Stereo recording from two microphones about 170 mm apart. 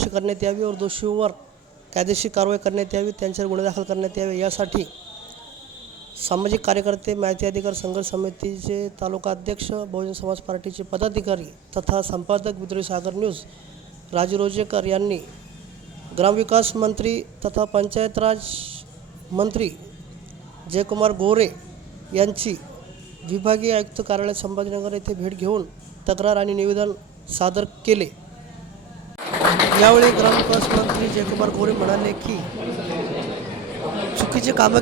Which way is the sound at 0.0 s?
40° right (ahead or behind).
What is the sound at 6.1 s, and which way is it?
A man's voice, 35° right (ahead or behind).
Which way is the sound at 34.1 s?
60° right (ahead or behind).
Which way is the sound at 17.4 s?
35° right (ahead or behind).